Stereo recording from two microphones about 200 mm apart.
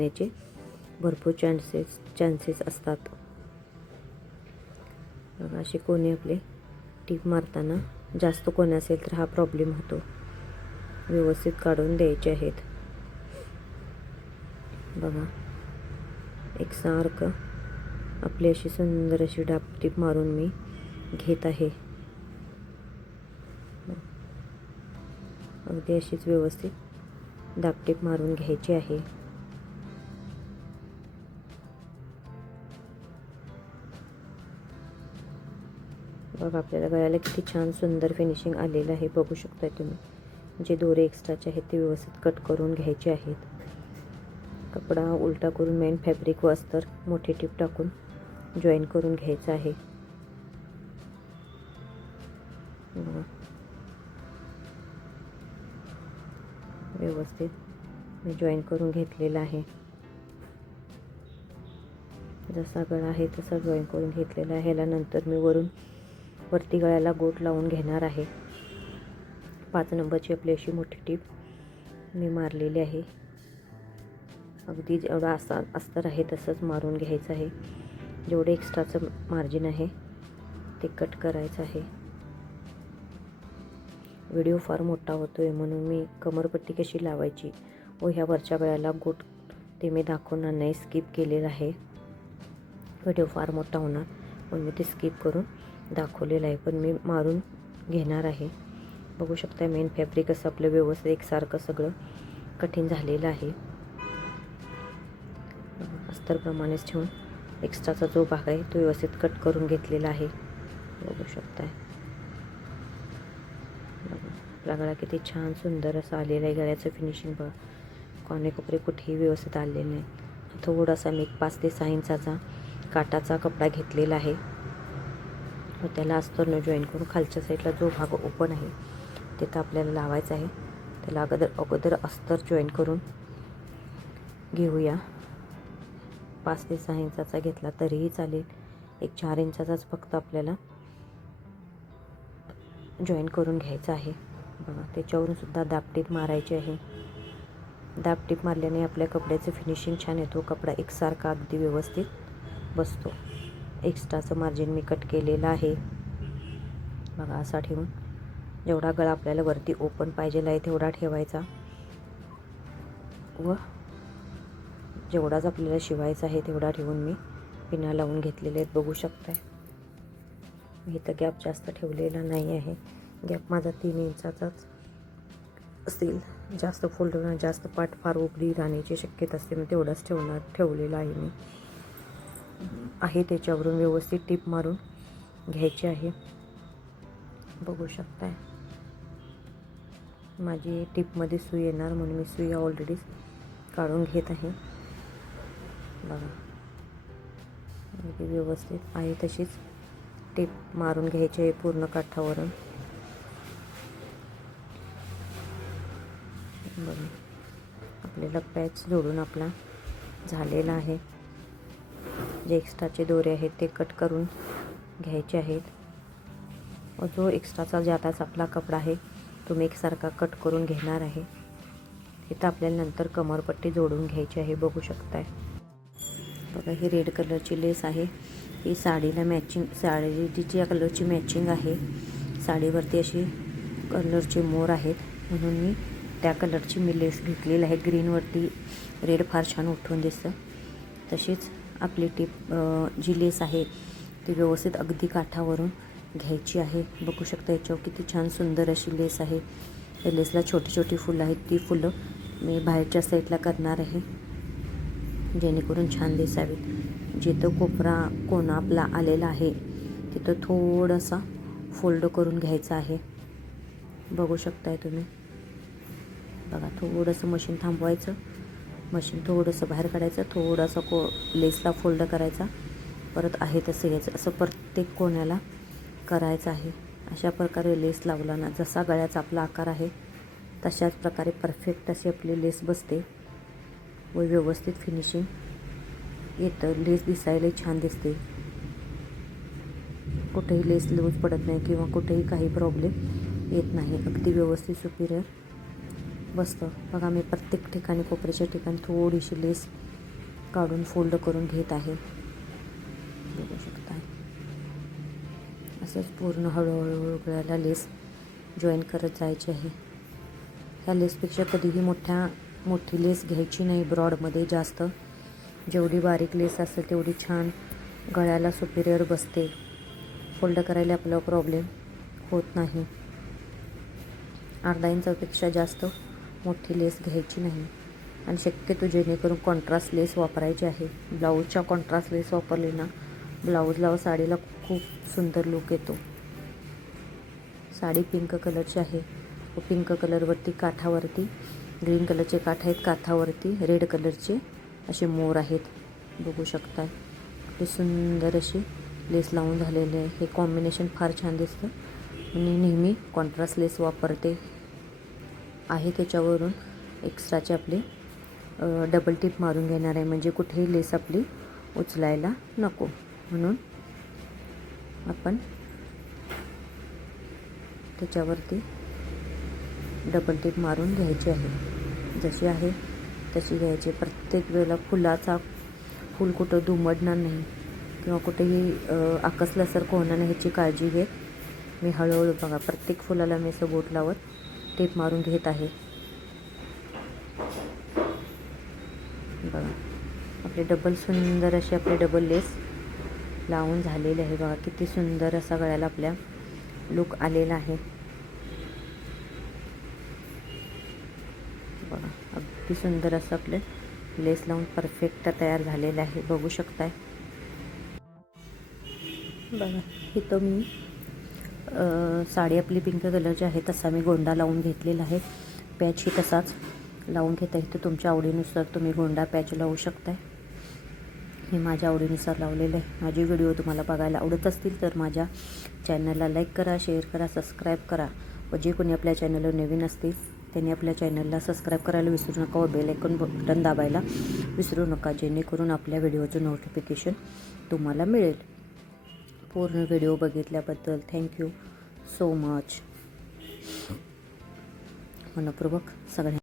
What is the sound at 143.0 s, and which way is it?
Speech, 5° left (ahead or behind).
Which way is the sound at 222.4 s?
5° left (ahead or behind).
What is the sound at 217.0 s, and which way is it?
A woman's voice, 5° left (ahead or behind).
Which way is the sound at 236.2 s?
10° left (ahead or behind).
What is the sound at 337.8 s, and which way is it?
Speech, 15° left (ahead or behind).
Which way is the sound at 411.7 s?
5° left (ahead or behind).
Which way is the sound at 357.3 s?
15° left (ahead or behind).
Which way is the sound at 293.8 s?
15° left (ahead or behind).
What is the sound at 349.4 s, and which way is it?
Speech, 15° left (ahead or behind).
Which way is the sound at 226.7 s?
10° left (ahead or behind).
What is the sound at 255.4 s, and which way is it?
Speech, 10° left (ahead or behind).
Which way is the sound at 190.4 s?
10° left (ahead or behind).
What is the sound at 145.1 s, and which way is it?
Speech, 5° left (ahead or behind).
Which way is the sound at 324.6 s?
15° left (ahead or behind).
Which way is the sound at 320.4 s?
10° left (ahead or behind).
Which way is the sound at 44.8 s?
10° left (ahead or behind).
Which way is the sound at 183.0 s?
10° left (ahead or behind).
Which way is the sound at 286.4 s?
15° left (ahead or behind).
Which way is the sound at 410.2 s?
10° left (ahead or behind).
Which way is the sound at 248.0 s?
10° left (ahead or behind).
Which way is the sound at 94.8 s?
Centre (ahead or behind).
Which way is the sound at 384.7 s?
15° left (ahead or behind).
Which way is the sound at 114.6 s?
Centre (ahead or behind).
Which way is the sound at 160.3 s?
Centre (ahead or behind).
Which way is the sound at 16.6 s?
5° left (ahead or behind).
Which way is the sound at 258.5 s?
10° left (ahead or behind).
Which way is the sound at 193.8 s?
10° left (ahead or behind).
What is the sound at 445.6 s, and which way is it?
Speech, 10° left (ahead or behind).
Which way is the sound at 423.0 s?
10° left (ahead or behind).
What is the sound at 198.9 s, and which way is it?
Speech, 15° left (ahead or behind).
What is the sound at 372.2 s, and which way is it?
Speech, 15° left (ahead or behind).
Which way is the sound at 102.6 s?
Centre (ahead or behind).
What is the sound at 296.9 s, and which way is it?
A woman's voice, 10° left (ahead or behind).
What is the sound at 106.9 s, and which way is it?
Speech, 15° left (ahead or behind).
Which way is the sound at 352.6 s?
15° left (ahead or behind).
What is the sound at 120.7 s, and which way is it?
Speech, centre (ahead or behind).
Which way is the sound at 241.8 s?
10° left (ahead or behind).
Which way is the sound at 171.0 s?
Centre (ahead or behind).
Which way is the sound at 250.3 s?
10° left (ahead or behind).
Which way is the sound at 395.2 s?
Centre (ahead or behind).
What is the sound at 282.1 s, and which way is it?
A woman's voice, 10° left (ahead or behind).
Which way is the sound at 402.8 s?
5° left (ahead or behind).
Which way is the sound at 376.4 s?
10° left (ahead or behind).